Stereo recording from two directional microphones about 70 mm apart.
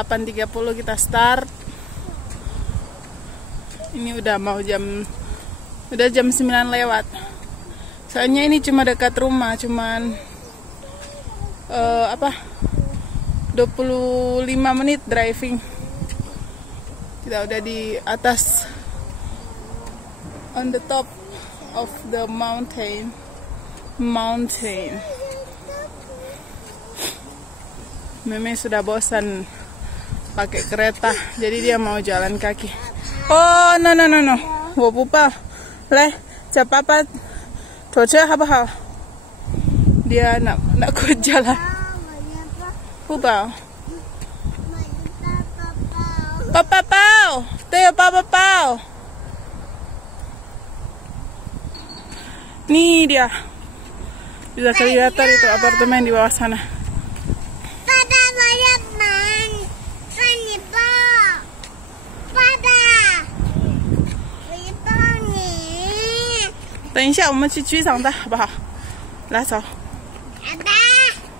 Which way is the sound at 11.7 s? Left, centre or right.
Centre.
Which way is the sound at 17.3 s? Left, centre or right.
Centre.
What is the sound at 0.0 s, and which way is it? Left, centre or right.
Speech, centre.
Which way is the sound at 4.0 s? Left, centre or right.
Centre.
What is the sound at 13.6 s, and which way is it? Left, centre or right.
Speech, centre.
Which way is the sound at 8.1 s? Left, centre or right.
Centre.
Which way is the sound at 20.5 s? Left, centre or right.
Left.